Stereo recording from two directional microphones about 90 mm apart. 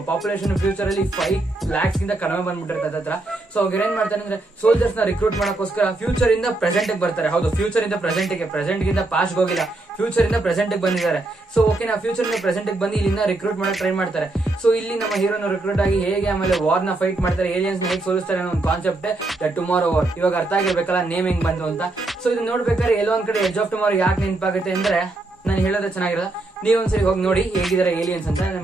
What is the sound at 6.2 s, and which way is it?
Speech, 5° left (ahead or behind).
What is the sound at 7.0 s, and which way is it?
Speech, 15° left (ahead or behind).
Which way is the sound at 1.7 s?
15° left (ahead or behind).